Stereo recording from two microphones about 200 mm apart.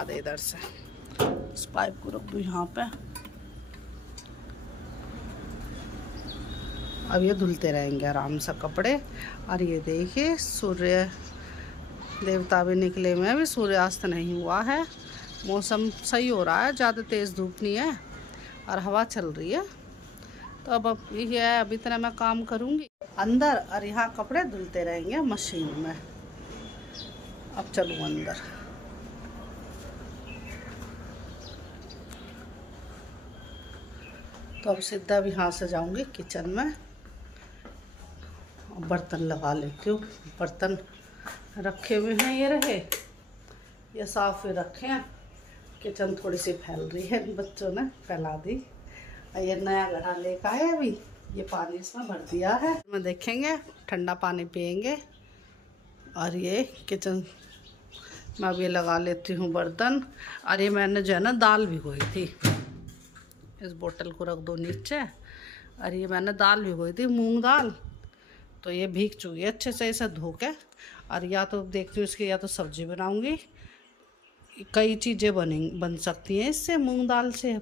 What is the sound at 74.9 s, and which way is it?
Speech, centre (ahead or behind).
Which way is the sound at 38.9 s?
5° left (ahead or behind).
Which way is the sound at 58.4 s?
5° right (ahead or behind).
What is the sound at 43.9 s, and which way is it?
A woman's voice, 10° left (ahead or behind).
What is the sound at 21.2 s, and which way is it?
Speech, centre (ahead or behind).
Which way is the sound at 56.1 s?
5° right (ahead or behind).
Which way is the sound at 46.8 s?
10° left (ahead or behind).